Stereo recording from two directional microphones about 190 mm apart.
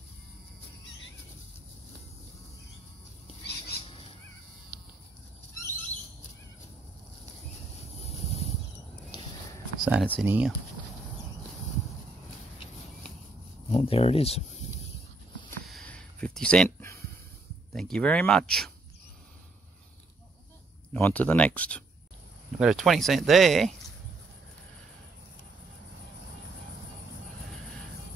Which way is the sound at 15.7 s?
5° left (ahead or behind).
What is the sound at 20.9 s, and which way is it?
Speech, 10° left (ahead or behind).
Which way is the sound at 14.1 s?
30° left (ahead or behind).